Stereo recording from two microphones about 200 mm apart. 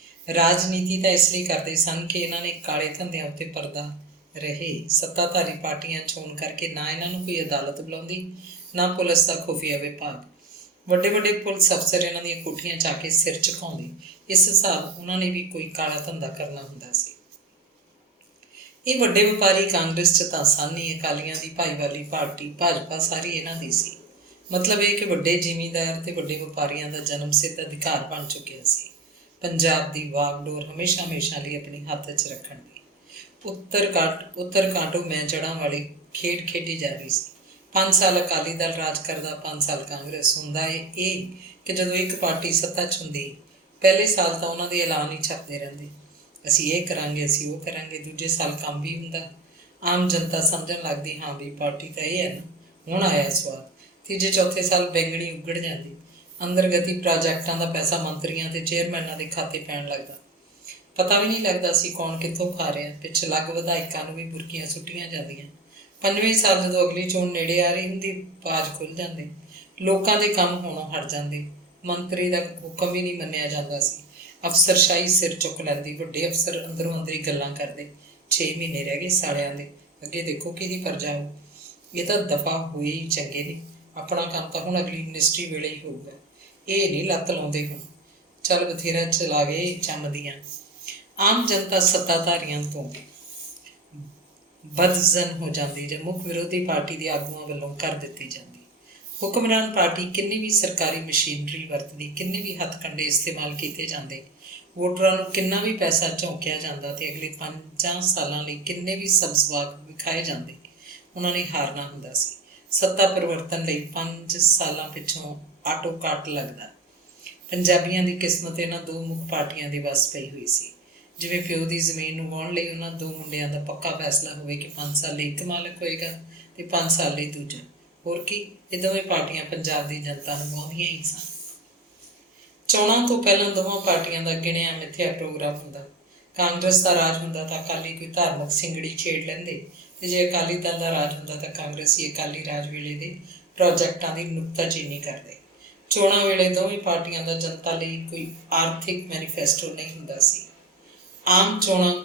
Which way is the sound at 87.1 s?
50° right (ahead or behind).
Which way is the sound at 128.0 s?
45° right (ahead or behind).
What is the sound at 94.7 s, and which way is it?
Speech, 45° right (ahead or behind).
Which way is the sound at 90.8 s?
50° right (ahead or behind).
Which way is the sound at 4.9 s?
50° right (ahead or behind).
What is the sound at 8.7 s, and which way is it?
Speech, 50° right (ahead or behind).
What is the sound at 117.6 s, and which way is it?
A man's voice, 45° right (ahead or behind).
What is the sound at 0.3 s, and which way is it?
Speech, 50° right (ahead or behind).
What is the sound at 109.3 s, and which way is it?
A man's voice, 45° right (ahead or behind).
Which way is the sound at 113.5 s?
50° right (ahead or behind).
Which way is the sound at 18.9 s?
50° right (ahead or behind).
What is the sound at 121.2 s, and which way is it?
A man's voice, 50° right (ahead or behind).